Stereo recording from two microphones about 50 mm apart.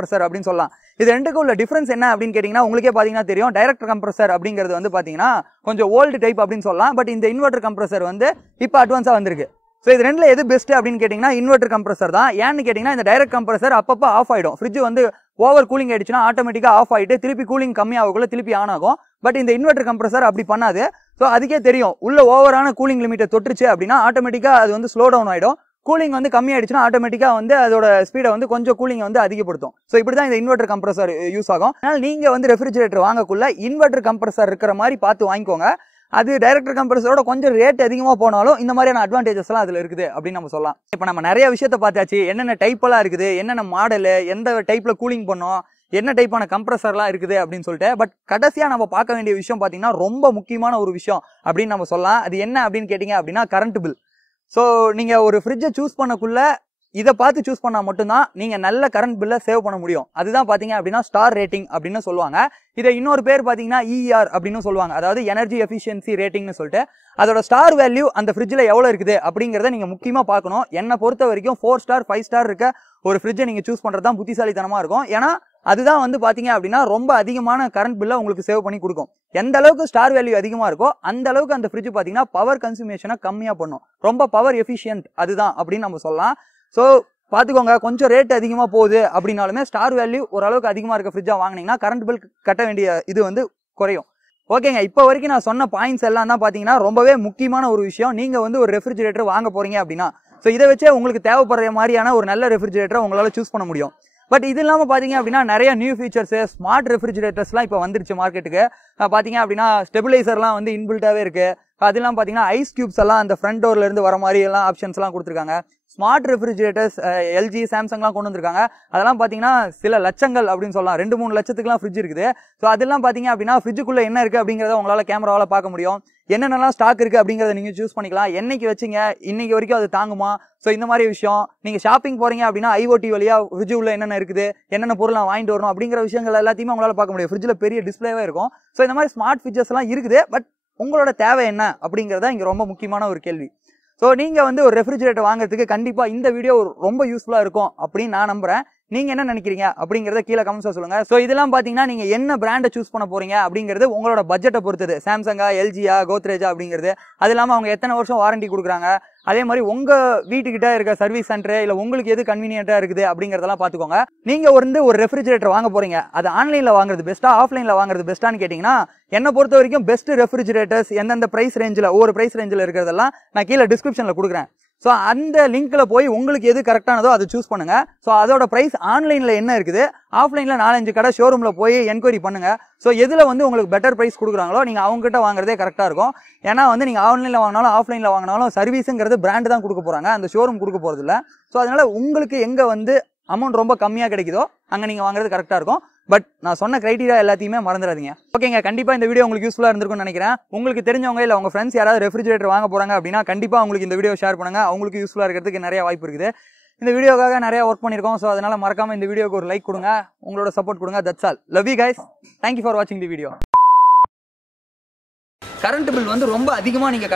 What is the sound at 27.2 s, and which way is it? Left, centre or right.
Speech, right.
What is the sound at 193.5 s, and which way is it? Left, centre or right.
Speech, right.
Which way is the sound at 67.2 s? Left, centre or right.
Centre.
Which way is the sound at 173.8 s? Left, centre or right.
Right.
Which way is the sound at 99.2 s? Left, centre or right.
Right.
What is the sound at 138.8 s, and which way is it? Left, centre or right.
Speech, right.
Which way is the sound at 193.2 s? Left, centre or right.
Right.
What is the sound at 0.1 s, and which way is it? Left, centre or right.
Speech, centre.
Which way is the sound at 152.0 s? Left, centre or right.
Right.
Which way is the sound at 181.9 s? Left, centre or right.
Centre.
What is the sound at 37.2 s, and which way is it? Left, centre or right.
Speech, right.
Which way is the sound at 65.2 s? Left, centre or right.
Right.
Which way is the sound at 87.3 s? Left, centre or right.
Centre.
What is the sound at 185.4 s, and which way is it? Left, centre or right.
Speech, centre.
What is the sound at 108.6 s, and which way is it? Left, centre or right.
Speech, right.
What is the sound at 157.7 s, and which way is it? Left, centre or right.
Speech, right.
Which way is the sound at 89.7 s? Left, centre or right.
Right.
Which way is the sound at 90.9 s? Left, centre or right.
Centre.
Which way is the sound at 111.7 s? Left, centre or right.
Right.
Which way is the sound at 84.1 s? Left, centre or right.
Right.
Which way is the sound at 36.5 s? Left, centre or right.
Centre.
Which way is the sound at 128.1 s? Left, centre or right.
Right.